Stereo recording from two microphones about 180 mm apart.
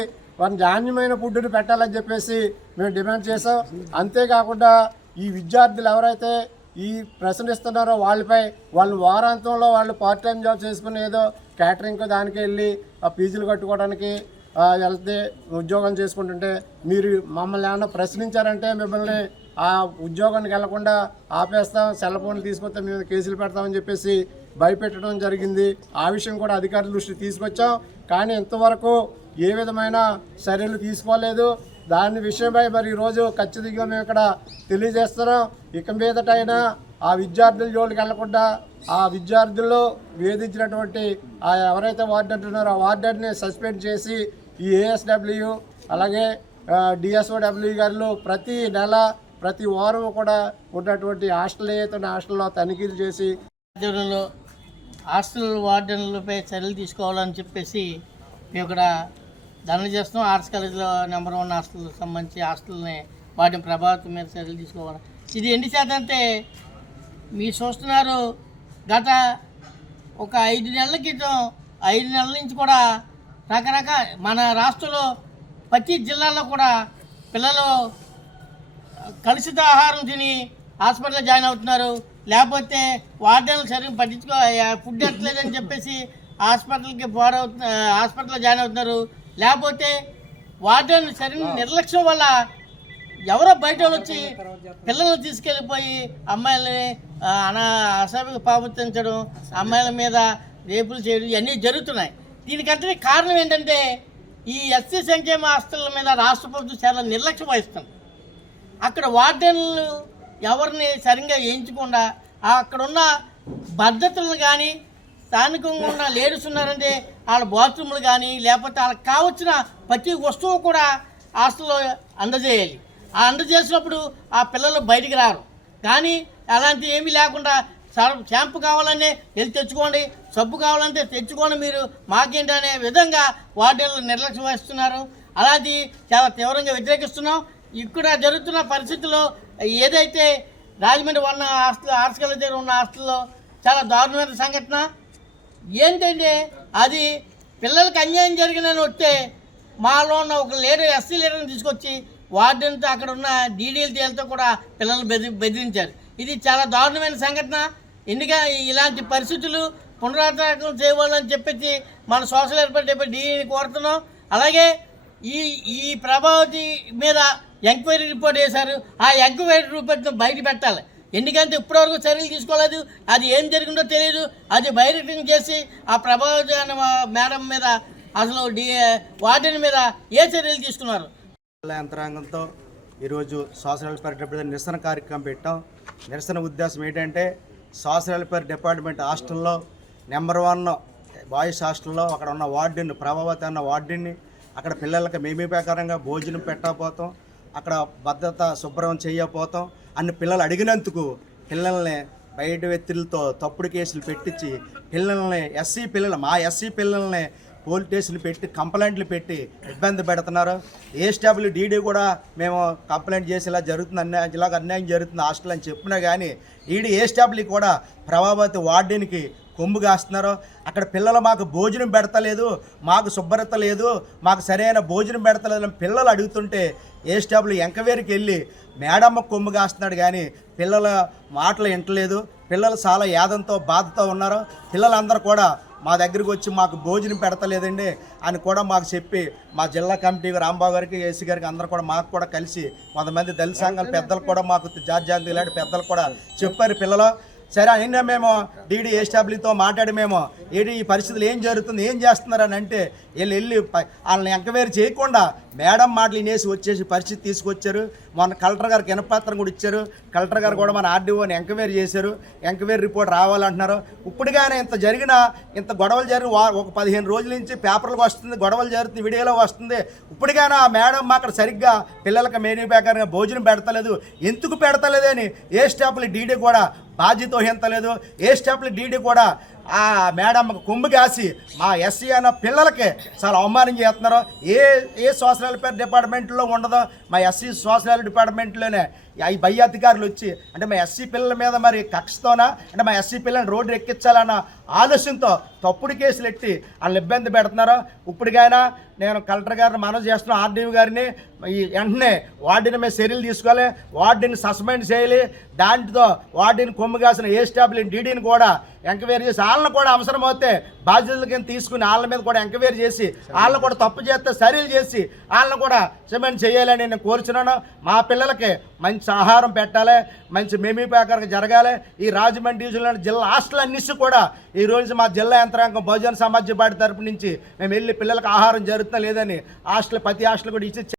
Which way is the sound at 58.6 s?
5° right (ahead or behind).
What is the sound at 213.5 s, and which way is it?
A man's voice, 5° right (ahead or behind).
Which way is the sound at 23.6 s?
Centre (ahead or behind).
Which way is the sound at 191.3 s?
Centre (ahead or behind).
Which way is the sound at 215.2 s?
Centre (ahead or behind).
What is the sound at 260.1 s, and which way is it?
A man's voice, 10° right (ahead or behind).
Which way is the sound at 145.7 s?
10° right (ahead or behind).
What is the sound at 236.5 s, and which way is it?
A man's voice, centre (ahead or behind).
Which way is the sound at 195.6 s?
20° right (ahead or behind).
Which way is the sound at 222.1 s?
5° right (ahead or behind).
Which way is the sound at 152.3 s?
5° right (ahead or behind).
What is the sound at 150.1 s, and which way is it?
A man's voice, 5° right (ahead or behind).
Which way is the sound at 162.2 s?
5° right (ahead or behind).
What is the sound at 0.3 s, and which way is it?
A man's voice, 5° right (ahead or behind).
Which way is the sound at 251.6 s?
25° right (ahead or behind).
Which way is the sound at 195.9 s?
Centre (ahead or behind).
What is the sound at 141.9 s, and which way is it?
A man's voice, 10° right (ahead or behind).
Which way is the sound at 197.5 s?
Centre (ahead or behind).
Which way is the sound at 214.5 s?
25° right (ahead or behind).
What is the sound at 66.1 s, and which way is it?
Speech, 5° right (ahead or behind).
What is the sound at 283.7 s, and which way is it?
A man's voice, 5° right (ahead or behind).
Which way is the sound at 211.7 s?
5° right (ahead or behind).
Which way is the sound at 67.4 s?
5° right (ahead or behind).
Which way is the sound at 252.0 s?
5° right (ahead or behind).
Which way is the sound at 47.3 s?
5° right (ahead or behind).